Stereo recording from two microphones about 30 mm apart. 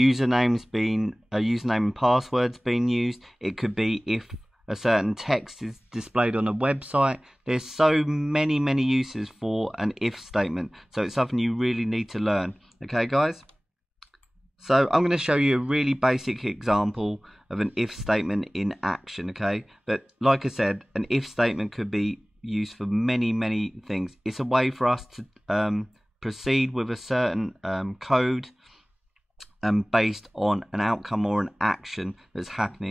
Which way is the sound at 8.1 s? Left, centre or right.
Right.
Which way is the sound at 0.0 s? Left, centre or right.
Centre.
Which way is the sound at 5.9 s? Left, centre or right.
Right.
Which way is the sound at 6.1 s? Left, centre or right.
Right.